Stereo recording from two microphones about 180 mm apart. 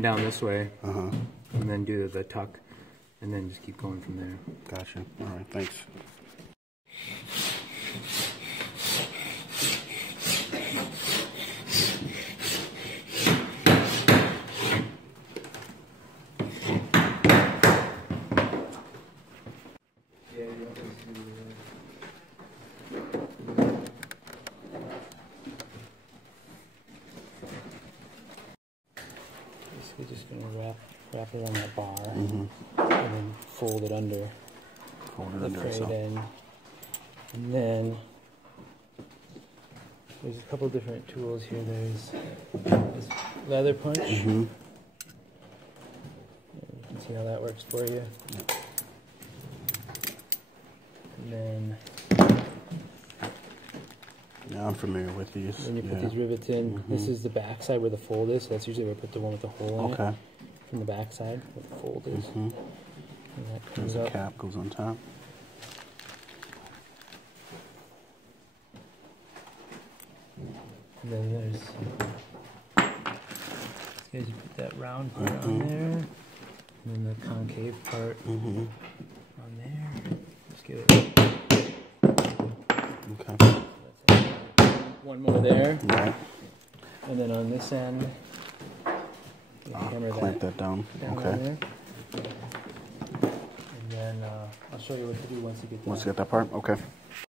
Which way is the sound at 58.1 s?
15° right (ahead or behind).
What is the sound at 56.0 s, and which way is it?
Speech, 30° right (ahead or behind).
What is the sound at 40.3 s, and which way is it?
Speech, 15° right (ahead or behind).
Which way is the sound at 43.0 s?
25° right (ahead or behind).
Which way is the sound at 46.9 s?
30° right (ahead or behind).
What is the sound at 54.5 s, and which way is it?
Speech, 5° right (ahead or behind).